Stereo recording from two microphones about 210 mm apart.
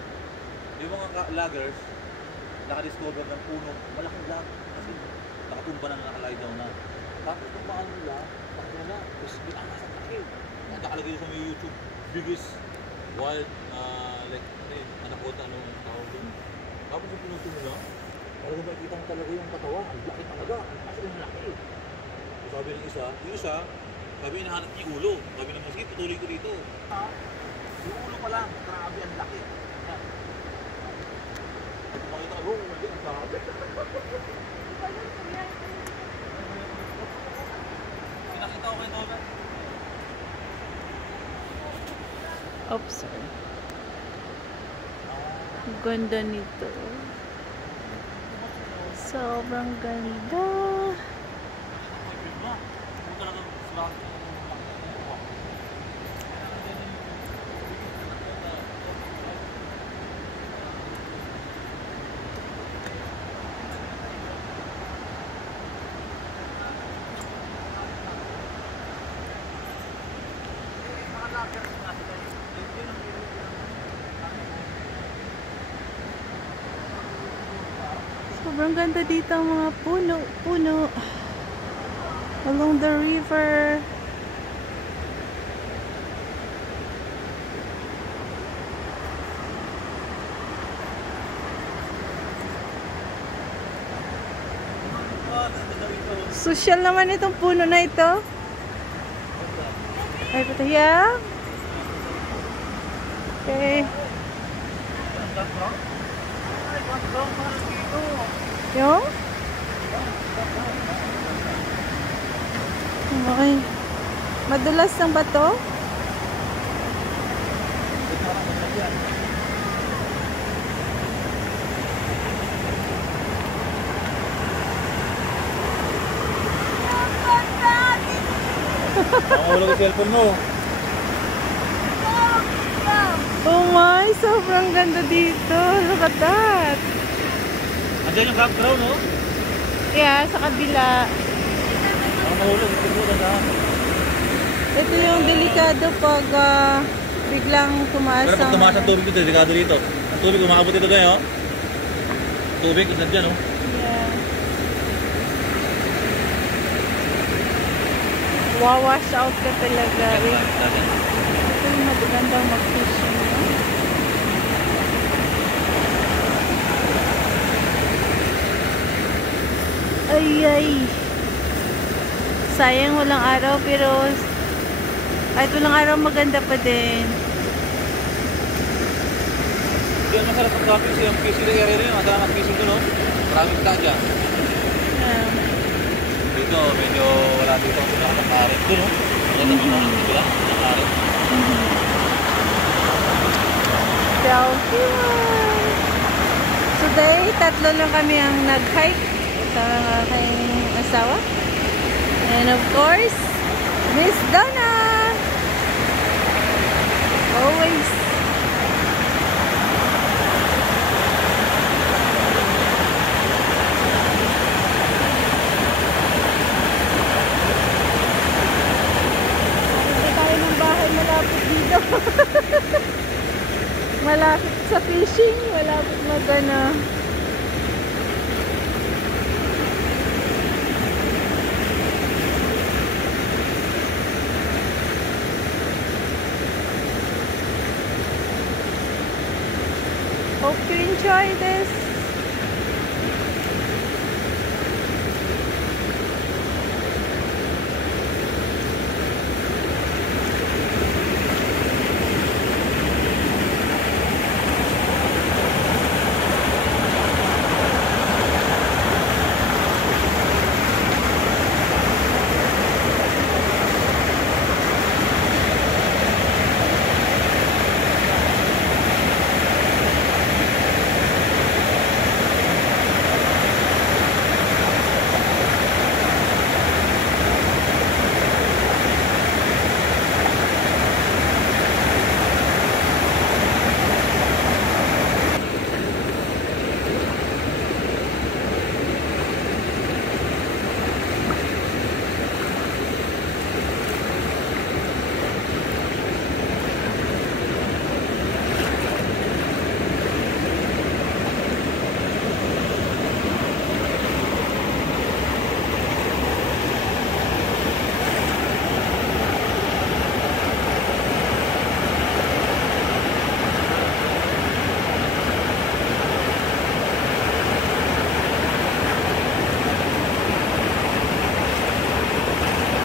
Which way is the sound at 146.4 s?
15° right (ahead or behind).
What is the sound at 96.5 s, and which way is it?
Speech, 5° right (ahead or behind).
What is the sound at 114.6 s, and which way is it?
Speech, 15° right (ahead or behind).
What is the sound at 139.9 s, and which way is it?
Speech, centre (ahead or behind).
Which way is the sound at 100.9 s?
10° left (ahead or behind).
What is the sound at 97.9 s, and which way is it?
Speech, 5° left (ahead or behind).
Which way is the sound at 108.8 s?
15° right (ahead or behind).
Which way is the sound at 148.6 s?
65° right (ahead or behind).